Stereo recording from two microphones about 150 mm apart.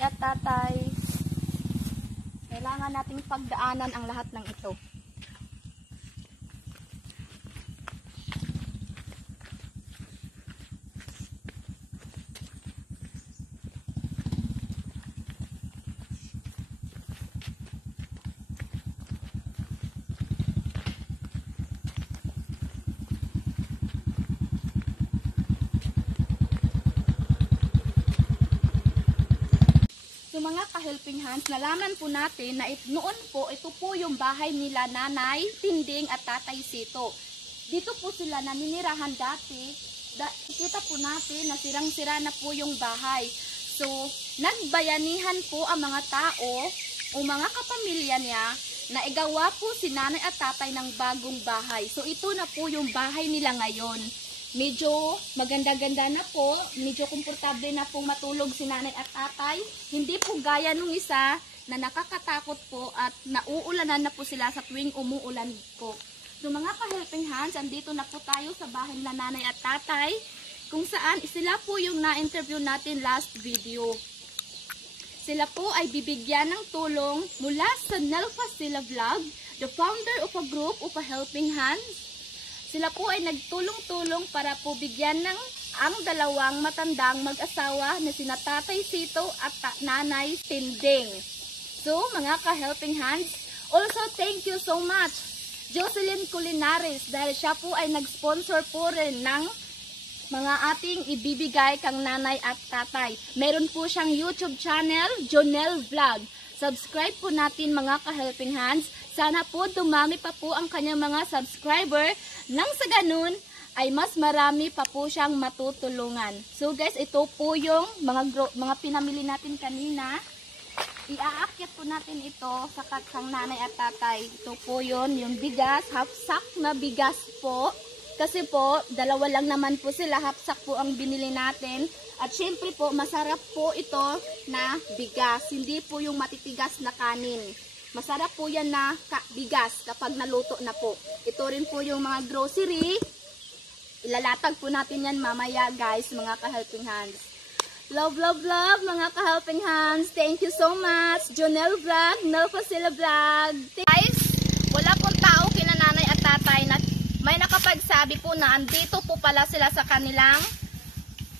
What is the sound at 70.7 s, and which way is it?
Speech, centre (ahead or behind).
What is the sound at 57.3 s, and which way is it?
Speech, 50° left (ahead or behind).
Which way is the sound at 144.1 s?
Centre (ahead or behind).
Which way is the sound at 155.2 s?
25° right (ahead or behind).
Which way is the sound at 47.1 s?
5° right (ahead or behind).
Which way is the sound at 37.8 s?
10° right (ahead or behind).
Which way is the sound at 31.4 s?
10° right (ahead or behind).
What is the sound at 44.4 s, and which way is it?
Speech, centre (ahead or behind).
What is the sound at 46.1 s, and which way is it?
Chicken, 5° right (ahead or behind).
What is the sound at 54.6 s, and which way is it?
Speech, 30° left (ahead or behind).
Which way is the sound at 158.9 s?
30° right (ahead or behind).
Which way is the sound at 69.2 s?
5° left (ahead or behind).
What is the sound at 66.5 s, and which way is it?
Speech, 5° right (ahead or behind).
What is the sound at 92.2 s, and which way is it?
Speech, 5° right (ahead or behind).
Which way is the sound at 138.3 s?
Centre (ahead or behind).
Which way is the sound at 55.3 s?
60° left (ahead or behind).